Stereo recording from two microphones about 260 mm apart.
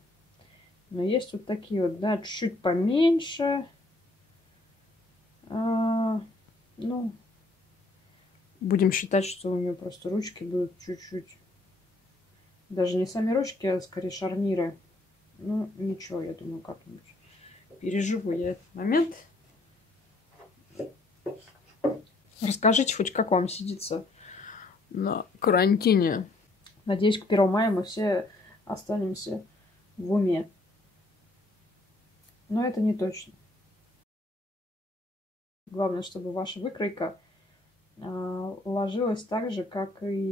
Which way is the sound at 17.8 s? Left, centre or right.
Left.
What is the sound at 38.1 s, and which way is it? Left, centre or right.
Speech, centre.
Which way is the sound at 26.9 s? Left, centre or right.
Centre.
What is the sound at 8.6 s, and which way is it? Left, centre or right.
Speech, left.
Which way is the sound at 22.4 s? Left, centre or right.
Left.